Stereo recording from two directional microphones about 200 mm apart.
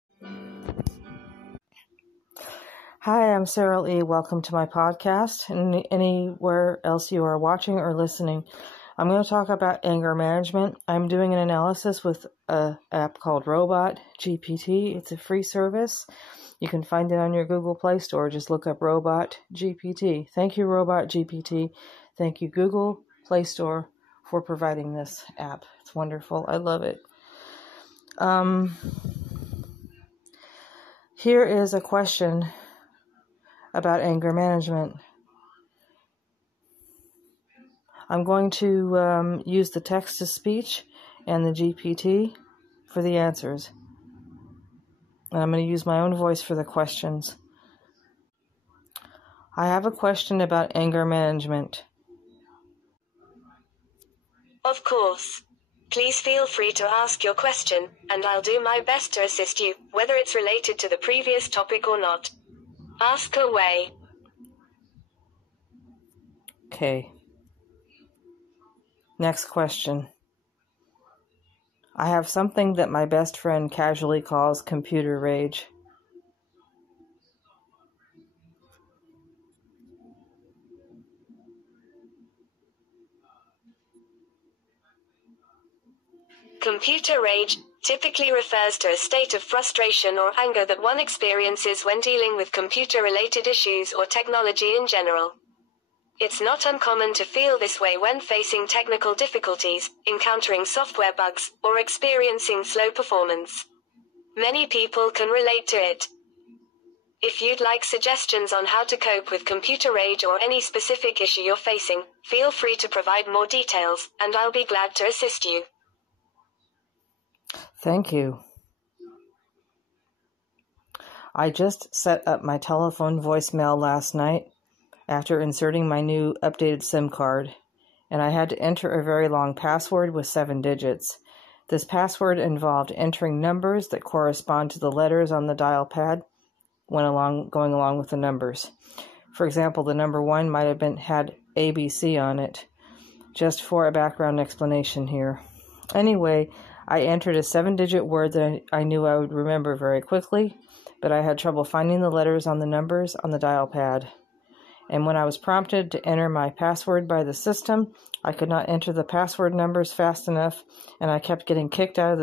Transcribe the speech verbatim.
Hi, I'm Sarah Lee. Welcome to my podcast and anywhere else you are watching or listening. I'm going to talk about anger management. I'm doing an analysis with an app called Robot G P T. It's a free service. You can find it on your Google Play Store. Just look up Robot G P T. Thank you, Robot G P T. Thank you, Google Play Store, for providing this app. It's wonderful. I love it. Um, here is a question about anger management. I'm going to um, use the text-to-speech and the G P T for the answers. And I'm going to use my own voice for the questions. I have a question about anger management. Of course. Please feel free to ask your question, and I'll do my best to assist you, whether it's related to the previous topic or not. Ask away. Okay. Next question. I have something that my best friend casually calls computer rage. Computer rage typically refers to a state of frustration or anger that one experiences when dealing with computer-related issues or technology in general. It's not uncommon to feel this way when facing technical difficulties, encountering software bugs, or experiencing slow performance. Many people can relate to it. If you'd like suggestions on how to cope with computer rage or any specific issue you're facing, feel free to provide more details, and I'll be glad to assist you. Thank you. I just set up my telephone voicemail last night after inserting my new updated SIM card, and I had to enter a very long password with seven digits. This password involved entering numbers that correspond to the letters on the dial pad when along going along with the numbers. For example, the number one might have been had A B C on it. Just for a background explanation here. Anyway, I entered a seven-digit word that I knew I would remember very quickly, but I had trouble finding the letters on the numbers on the dial pad. And when I was prompted to enter my password by the system, I could not enter the password numbers fast enough, and I kept getting kicked out of the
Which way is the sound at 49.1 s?
Centre (ahead or behind).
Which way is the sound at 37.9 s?
Centre (ahead or behind).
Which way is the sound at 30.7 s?
10° left (ahead or behind).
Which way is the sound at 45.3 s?
5° left (ahead or behind).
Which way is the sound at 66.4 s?
10° left (ahead or behind).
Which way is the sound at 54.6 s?
25° left (ahead or behind).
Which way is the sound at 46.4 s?
5° left (ahead or behind).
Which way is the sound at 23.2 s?
Centre (ahead or behind).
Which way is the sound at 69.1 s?
10° left (ahead or behind).